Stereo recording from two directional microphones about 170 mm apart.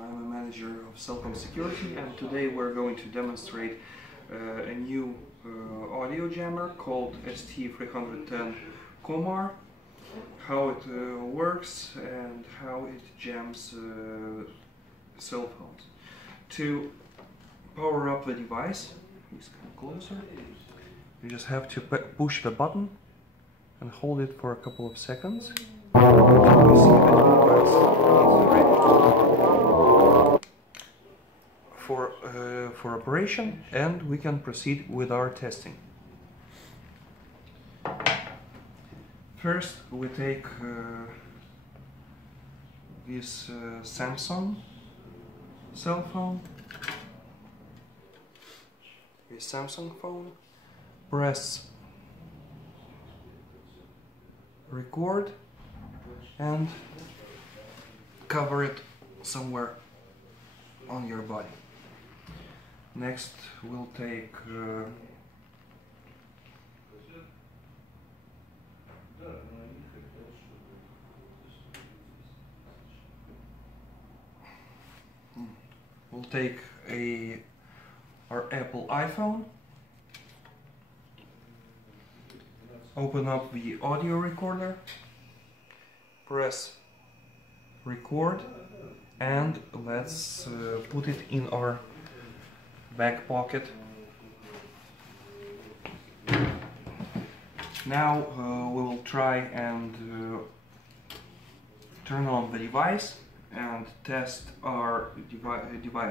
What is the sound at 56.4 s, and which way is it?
Speech, 15° left (ahead or behind).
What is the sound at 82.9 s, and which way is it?
A man's voice, 5° left (ahead or behind).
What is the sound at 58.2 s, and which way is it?
Speech, centre (ahead or behind).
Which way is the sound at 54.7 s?
20° left (ahead or behind).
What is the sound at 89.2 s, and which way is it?
Speech, 20° left (ahead or behind).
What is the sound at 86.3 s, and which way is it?
Speech, 25° left (ahead or behind).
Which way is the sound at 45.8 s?
10° left (ahead or behind).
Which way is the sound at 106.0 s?
5° left (ahead or behind).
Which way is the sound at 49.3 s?
20° left (ahead or behind).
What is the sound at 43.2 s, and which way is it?
Speech, centre (ahead or behind).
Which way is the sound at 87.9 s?
20° left (ahead or behind).